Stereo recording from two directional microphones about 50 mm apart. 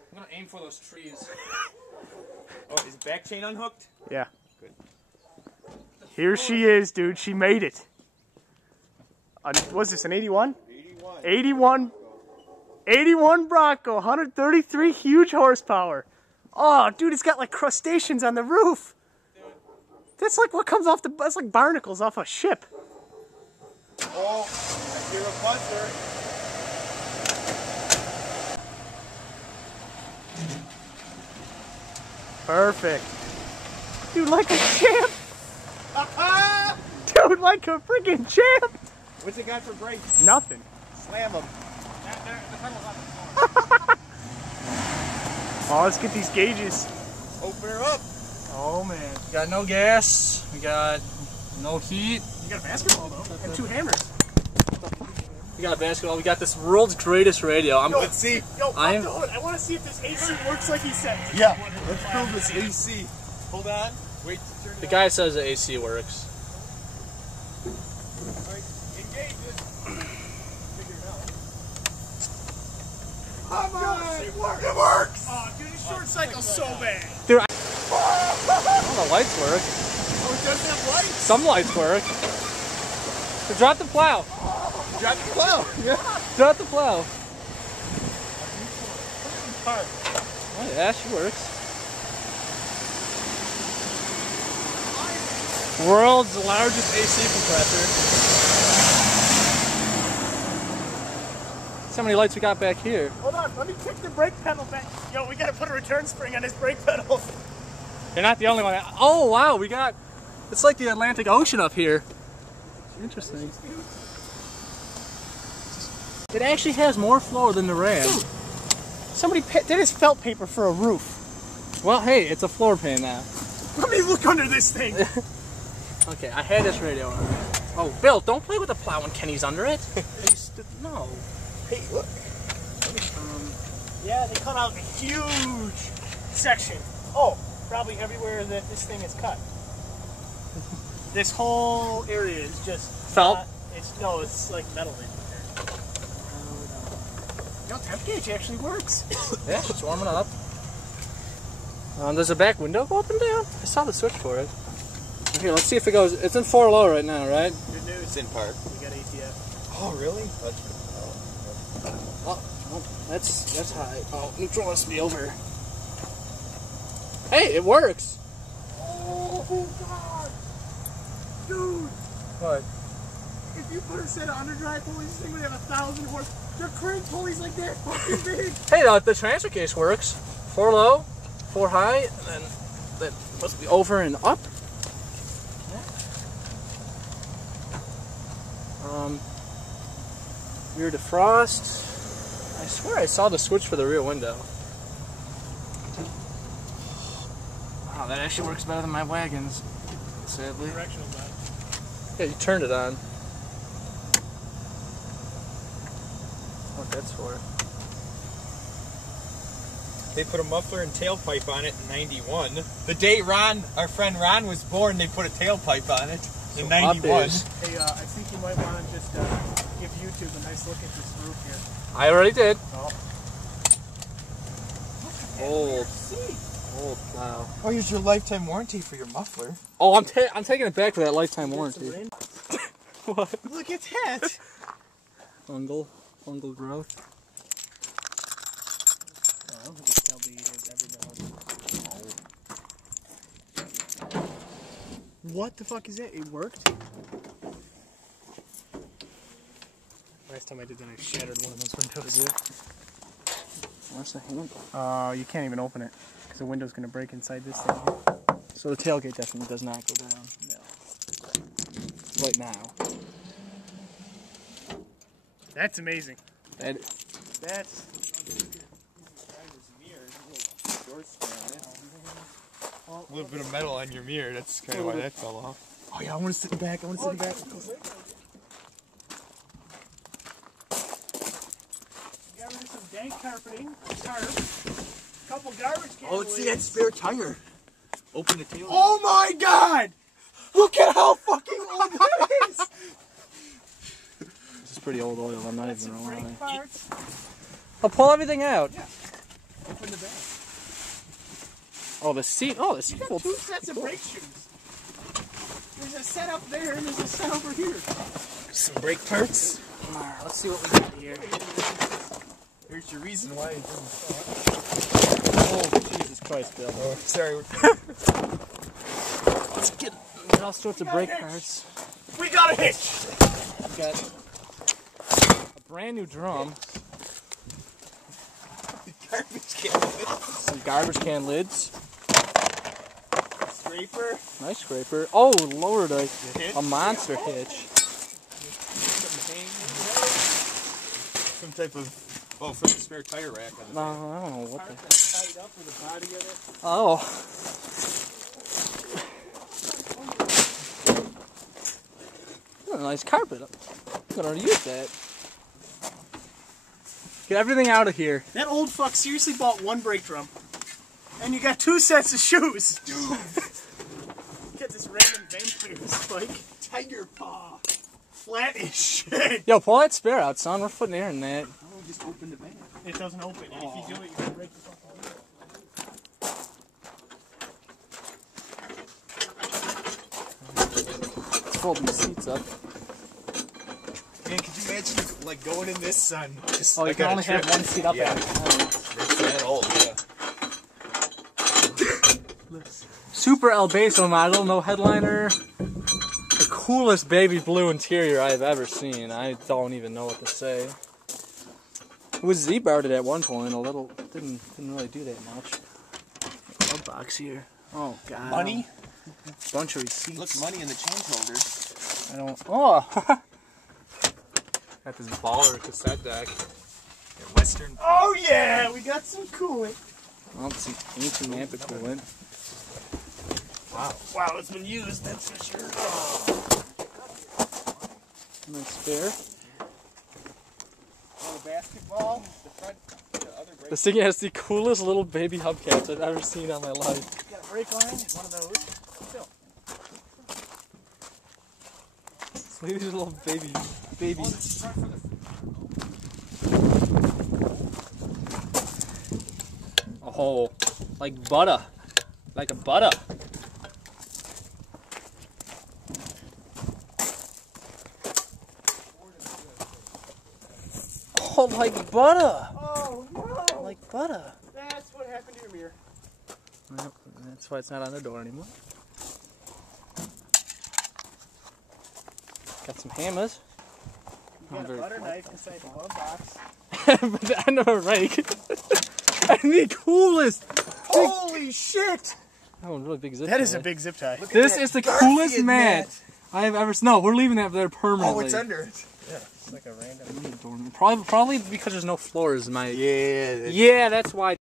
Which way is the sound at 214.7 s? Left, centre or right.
Right.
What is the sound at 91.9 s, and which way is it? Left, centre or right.
Vehicle, left.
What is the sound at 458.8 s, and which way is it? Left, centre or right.
Chop, centre.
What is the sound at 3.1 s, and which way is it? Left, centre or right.
Speech, left.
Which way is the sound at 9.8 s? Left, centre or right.
Right.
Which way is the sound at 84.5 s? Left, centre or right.
Centre.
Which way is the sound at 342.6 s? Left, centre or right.
Left.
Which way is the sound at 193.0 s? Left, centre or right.
Right.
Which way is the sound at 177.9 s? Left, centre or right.
Centre.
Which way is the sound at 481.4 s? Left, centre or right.
Left.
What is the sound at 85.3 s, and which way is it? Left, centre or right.
Speech, right.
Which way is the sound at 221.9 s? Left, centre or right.
Centre.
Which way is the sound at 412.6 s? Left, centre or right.
Right.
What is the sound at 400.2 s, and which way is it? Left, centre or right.
Bird, centre.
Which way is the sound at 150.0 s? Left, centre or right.
Centre.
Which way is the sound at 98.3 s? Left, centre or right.
Centre.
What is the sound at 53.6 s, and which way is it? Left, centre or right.
Speech, left.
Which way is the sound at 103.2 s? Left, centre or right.
Left.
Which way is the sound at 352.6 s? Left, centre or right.
Centre.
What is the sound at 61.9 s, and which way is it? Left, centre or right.
Speech, right.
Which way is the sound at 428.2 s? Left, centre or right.
Centre.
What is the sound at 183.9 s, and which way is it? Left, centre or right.
Speech, right.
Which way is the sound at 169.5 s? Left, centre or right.
Left.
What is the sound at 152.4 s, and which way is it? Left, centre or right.
Speech, centre.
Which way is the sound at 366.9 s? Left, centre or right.
Left.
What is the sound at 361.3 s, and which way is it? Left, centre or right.
Speech, left.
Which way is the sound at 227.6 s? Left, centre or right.
Right.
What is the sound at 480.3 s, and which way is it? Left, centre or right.
Vehicle, centre.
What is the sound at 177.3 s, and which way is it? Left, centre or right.
Speech, left.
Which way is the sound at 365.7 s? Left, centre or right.
Left.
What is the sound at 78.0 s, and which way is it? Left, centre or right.
Bird, centre.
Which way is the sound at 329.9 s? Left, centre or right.
Centre.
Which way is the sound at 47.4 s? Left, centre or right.
Left.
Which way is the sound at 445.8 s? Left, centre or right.
Centre.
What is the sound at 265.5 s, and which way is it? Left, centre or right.
Speech, right.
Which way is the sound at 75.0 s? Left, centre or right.
Left.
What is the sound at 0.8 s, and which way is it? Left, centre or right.
Speech, centre.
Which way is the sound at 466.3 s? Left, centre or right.
Centre.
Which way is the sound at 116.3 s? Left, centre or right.
Centre.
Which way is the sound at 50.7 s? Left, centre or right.
Centre.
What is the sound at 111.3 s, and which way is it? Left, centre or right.
Speech, left.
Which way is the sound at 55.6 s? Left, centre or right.
Centre.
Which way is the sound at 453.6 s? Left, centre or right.
Centre.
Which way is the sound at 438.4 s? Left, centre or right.
Right.